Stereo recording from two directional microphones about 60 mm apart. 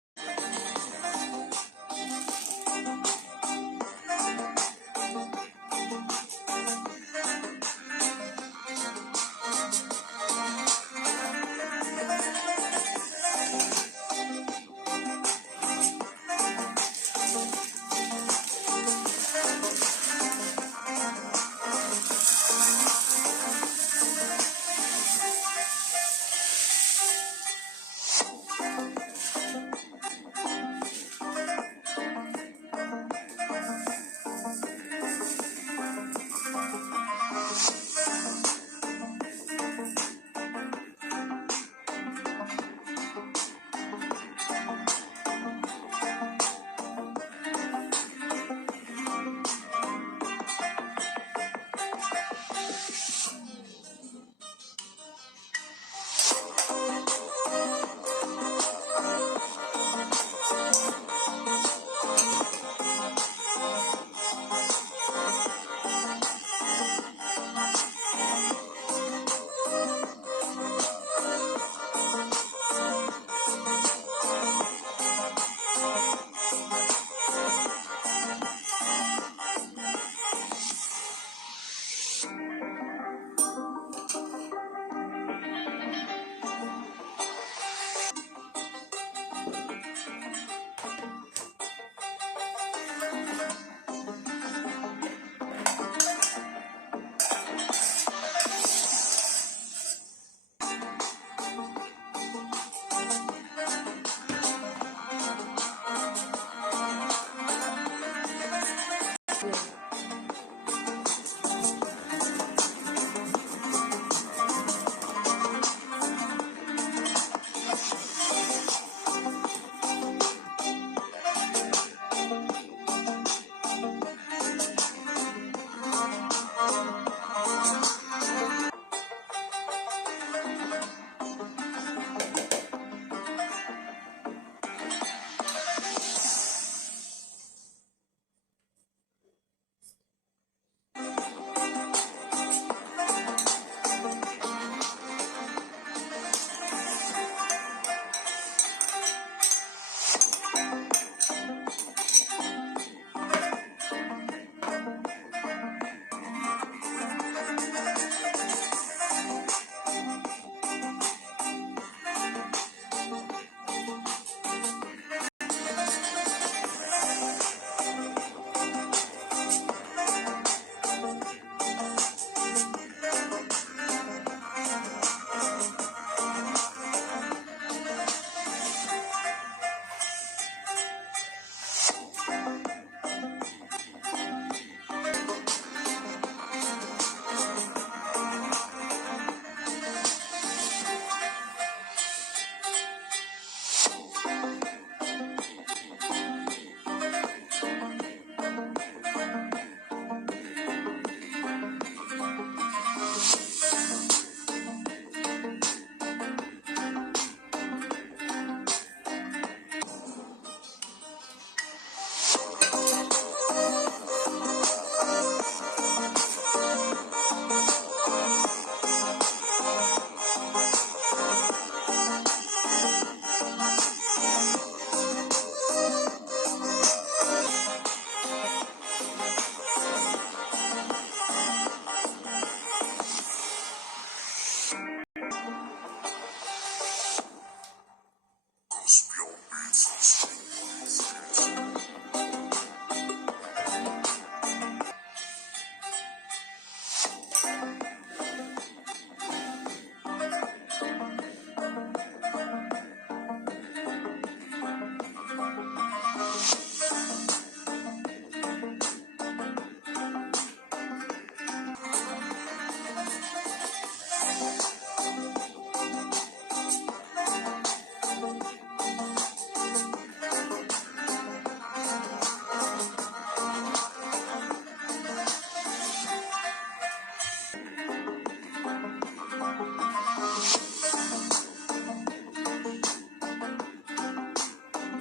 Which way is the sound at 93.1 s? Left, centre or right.
Centre.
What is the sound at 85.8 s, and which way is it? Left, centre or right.
Music, left.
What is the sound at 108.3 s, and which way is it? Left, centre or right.
Music, right.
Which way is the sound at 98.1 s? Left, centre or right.
Left.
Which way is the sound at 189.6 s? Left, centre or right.
Centre.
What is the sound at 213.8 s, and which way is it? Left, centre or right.
Music, centre.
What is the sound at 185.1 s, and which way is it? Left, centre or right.
Music, centre.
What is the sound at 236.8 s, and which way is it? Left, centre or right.
Music, centre.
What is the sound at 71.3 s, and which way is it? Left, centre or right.
Music, left.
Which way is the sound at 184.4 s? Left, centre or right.
Centre.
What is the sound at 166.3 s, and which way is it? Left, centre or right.
Music, centre.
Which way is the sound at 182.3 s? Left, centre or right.
Centre.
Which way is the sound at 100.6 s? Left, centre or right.
Left.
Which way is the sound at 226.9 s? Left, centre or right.
Centre.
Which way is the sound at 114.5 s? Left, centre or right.
Left.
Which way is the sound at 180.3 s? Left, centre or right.
Left.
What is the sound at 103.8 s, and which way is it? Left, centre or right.
Music, left.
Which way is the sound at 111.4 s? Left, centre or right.
Left.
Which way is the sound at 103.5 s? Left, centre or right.
Centre.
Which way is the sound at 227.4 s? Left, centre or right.
Centre.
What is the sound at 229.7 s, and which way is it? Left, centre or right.
Music, left.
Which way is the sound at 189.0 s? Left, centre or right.
Left.